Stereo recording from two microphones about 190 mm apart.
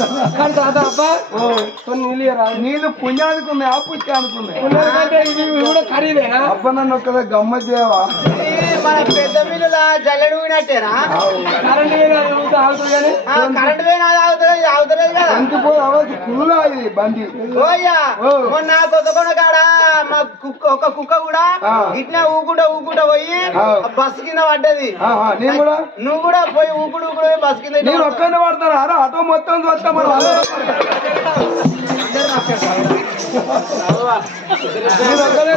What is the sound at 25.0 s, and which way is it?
A man's voice, 10° right (ahead or behind).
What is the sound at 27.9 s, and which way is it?
A man's voice, 10° right (ahead or behind).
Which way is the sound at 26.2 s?
15° left (ahead or behind).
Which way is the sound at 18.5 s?
15° left (ahead or behind).